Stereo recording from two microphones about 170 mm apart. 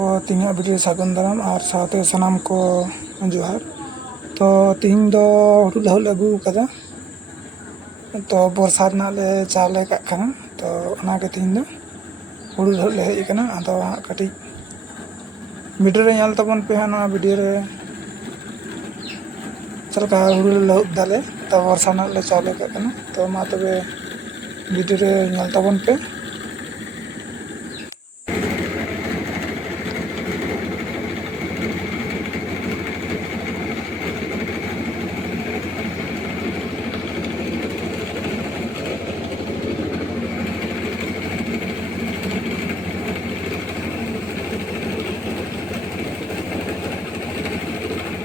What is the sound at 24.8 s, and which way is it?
Speech, 20° right (ahead or behind).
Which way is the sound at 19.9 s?
25° right (ahead or behind).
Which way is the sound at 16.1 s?
25° right (ahead or behind).